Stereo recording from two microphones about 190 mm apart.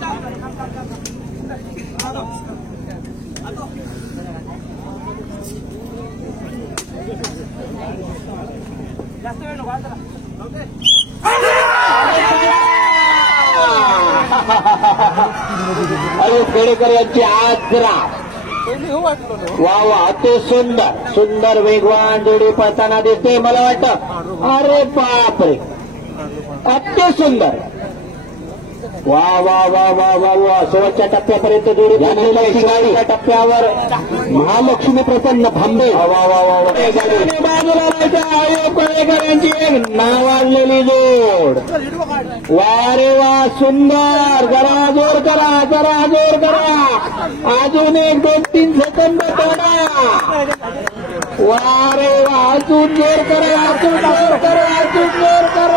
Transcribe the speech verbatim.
जास्त वेळ नको आता अरे खेडेकर यांची आजरा वा वा अति सुंदर सुंदर वेगवान जोडी पळताना दिसते मला वाटतं अरे बापरे अति सुंदर वा वा वा वा वा वा शेवटच्या टप्प्यापर्यंत जोडी शेवटच्या टप्प्यावर महालक्ष्मी प्रसन्न भांबे वा वा वा बाजूला आयोग खेडेकर यांची एक नावाजलेली जोड वा रे वा सुंदर जरा जोर करा जरा जोर करा अजून एक दोन तीन सेकंद तोडा वा रे वा अजून जोर करा अजून जोर करा अजून जोर करा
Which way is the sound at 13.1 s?
25° left (ahead or behind).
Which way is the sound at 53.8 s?
Centre (ahead or behind).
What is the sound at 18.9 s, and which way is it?
A man's voice, 25° left (ahead or behind).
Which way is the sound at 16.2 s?
25° left (ahead or behind).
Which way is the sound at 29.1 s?
30° left (ahead or behind).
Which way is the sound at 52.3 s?
30° left (ahead or behind).